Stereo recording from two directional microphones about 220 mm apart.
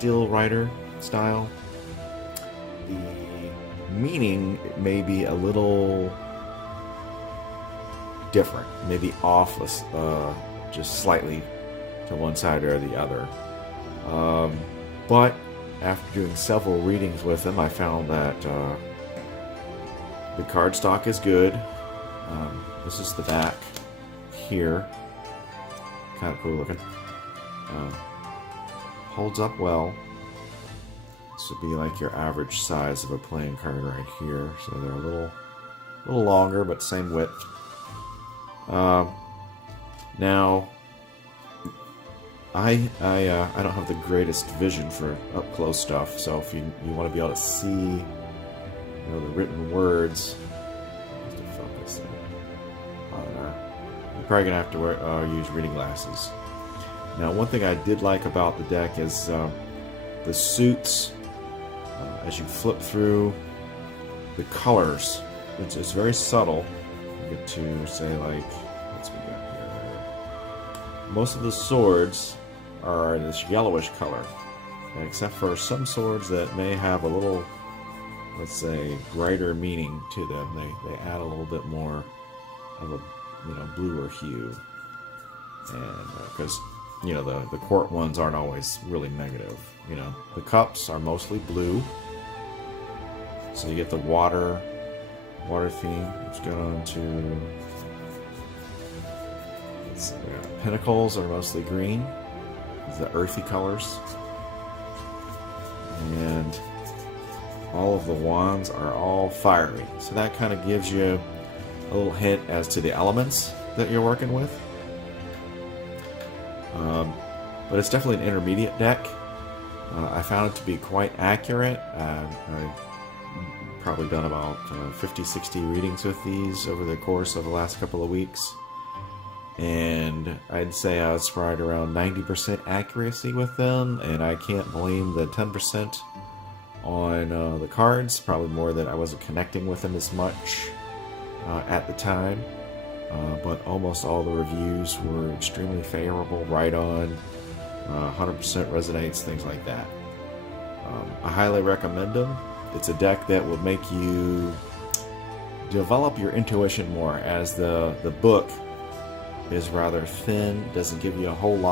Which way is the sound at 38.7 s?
25° left (ahead or behind).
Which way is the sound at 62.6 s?
25° left (ahead or behind).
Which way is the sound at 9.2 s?
35° left (ahead or behind).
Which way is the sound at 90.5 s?
25° left (ahead or behind).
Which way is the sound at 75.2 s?
30° left (ahead or behind).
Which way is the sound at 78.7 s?
30° left (ahead or behind).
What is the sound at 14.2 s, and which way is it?
Speech, 35° left (ahead or behind).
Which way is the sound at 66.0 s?
30° left (ahead or behind).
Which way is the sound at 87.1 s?
30° left (ahead or behind).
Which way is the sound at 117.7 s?
30° left (ahead or behind).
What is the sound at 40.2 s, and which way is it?
Speech, 25° left (ahead or behind).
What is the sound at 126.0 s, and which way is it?
Speech, 25° left (ahead or behind).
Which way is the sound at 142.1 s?
25° left (ahead or behind).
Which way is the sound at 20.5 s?
25° left (ahead or behind).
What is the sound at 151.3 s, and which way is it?
Speech, 25° left (ahead or behind).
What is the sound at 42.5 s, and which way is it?
Speech, 25° left (ahead or behind).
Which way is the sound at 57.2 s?
30° left (ahead or behind).